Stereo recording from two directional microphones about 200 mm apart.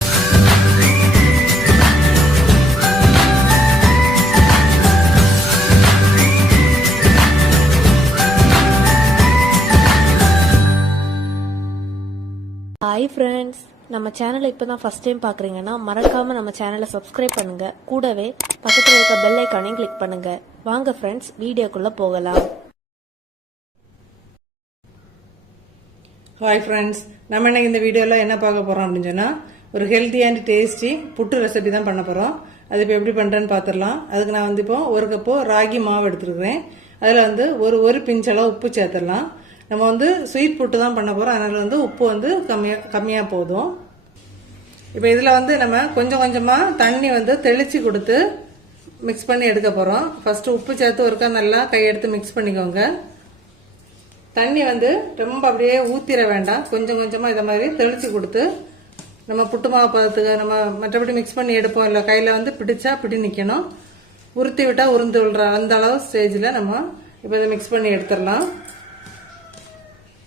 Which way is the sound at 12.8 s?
35° right (ahead or behind).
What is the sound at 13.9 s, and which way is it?
A woman's voice, 30° right (ahead or behind).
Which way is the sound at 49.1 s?
50° right (ahead or behind).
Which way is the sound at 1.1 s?
Centre (ahead or behind).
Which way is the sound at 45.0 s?
50° right (ahead or behind).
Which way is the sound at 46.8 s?
50° right (ahead or behind).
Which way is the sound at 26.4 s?
35° right (ahead or behind).